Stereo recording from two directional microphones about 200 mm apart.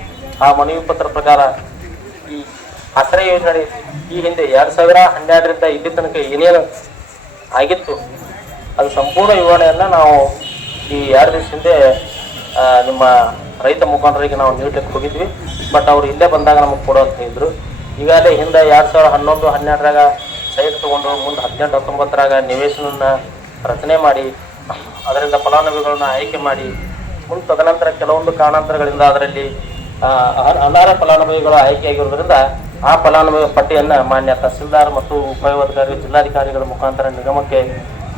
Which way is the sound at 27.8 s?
10° right (ahead or behind).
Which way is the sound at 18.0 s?
15° left (ahead or behind).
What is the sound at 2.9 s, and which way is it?
A man's voice, 15° left (ahead or behind).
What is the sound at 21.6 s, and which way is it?
A man's voice, 5° left (ahead or behind).